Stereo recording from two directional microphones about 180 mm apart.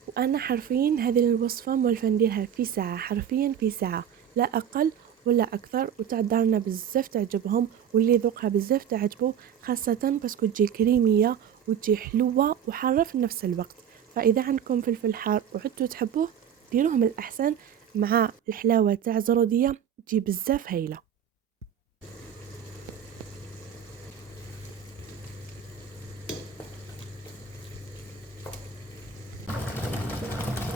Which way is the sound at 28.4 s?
15° left (ahead or behind).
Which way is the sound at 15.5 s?
55° right (ahead or behind).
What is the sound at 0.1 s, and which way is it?
Speech, 60° right (ahead or behind).